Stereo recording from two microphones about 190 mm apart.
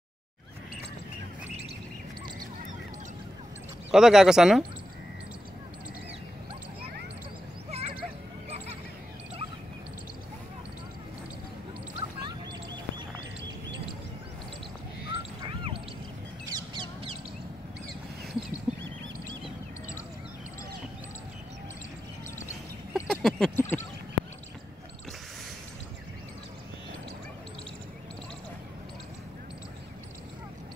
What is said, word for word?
कता गएको सानो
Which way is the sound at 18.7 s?
5° right (ahead or behind).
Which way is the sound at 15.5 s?
30° right (ahead or behind).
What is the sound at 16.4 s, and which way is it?
Crow, 20° right (ahead or behind).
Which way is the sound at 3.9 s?
5° right (ahead or behind).